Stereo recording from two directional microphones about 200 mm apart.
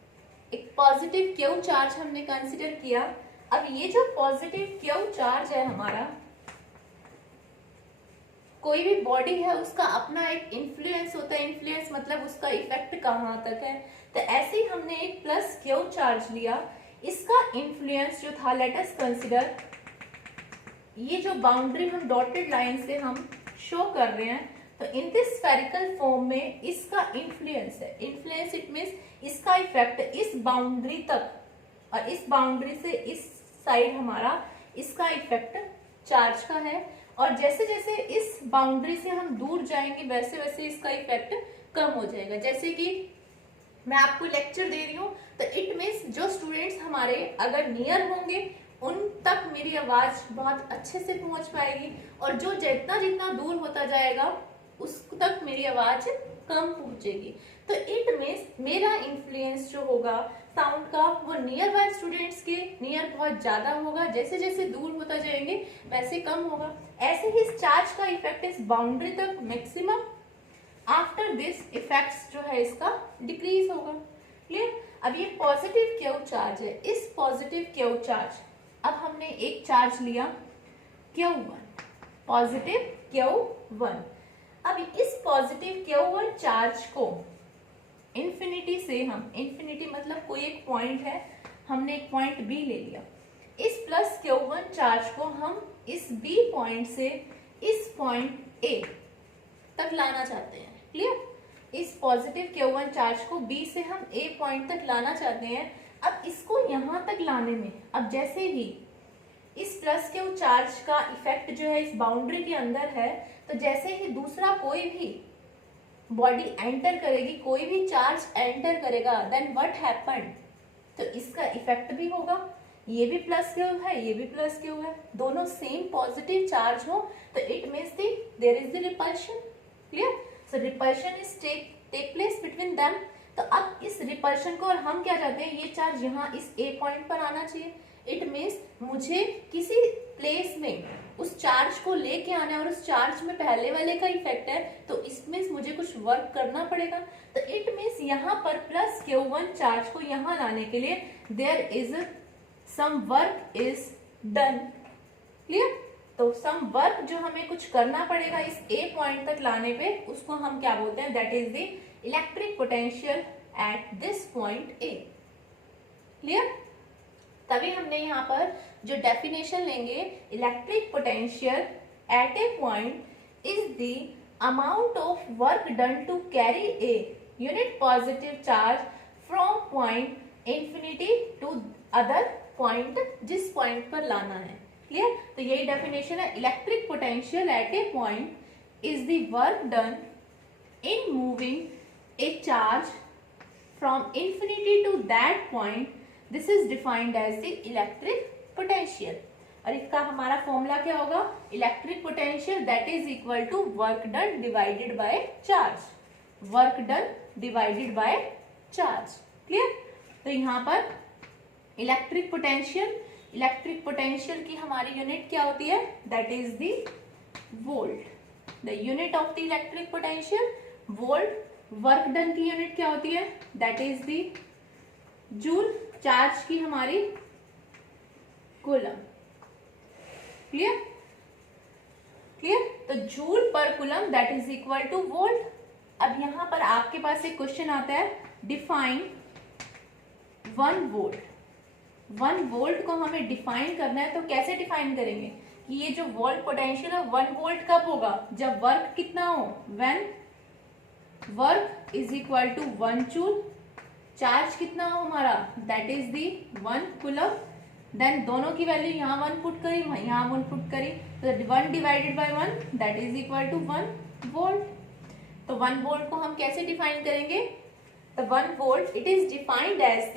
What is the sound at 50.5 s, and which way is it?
A woman's voice, 20° right (ahead or behind).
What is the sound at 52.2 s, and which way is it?
A woman's voice, 15° right (ahead or behind).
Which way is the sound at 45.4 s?
15° right (ahead or behind).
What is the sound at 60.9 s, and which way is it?
A woman's voice, 20° right (ahead or behind).